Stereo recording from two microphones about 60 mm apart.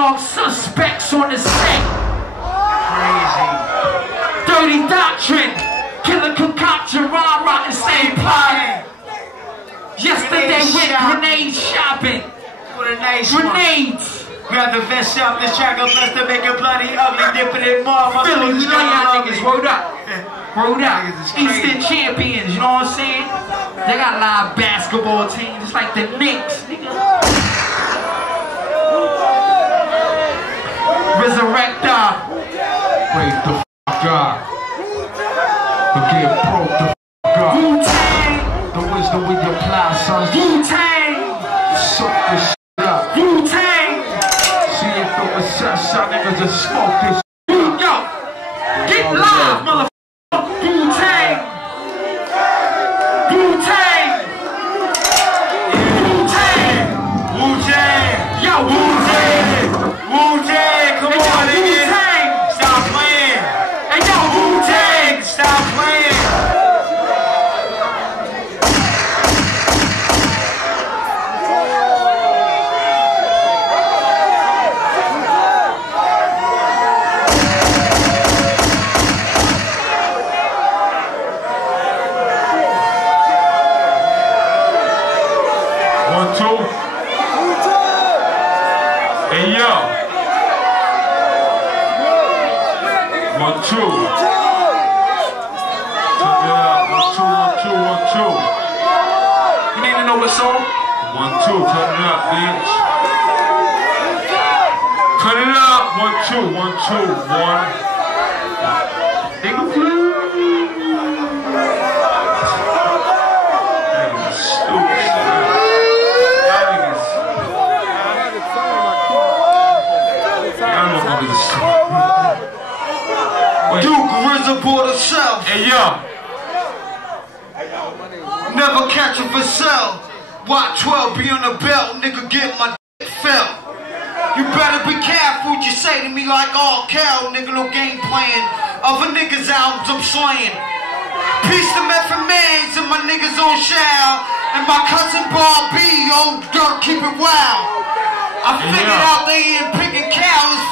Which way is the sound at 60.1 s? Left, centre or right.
Right.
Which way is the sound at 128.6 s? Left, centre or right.
Right.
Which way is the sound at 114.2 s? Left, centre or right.
Right.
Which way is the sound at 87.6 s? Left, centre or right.
Left.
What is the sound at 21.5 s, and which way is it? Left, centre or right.
Music, right.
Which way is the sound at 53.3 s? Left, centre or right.
Right.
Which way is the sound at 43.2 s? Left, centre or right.
Right.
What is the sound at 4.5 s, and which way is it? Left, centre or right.
Music, right.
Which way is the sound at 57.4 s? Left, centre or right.
Right.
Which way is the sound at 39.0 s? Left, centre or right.
Right.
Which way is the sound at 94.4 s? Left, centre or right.
Right.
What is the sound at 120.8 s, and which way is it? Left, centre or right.
Music, right.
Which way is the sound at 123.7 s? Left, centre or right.
Right.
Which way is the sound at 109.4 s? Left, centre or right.
Centre.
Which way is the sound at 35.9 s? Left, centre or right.
Right.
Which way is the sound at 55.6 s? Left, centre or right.
Right.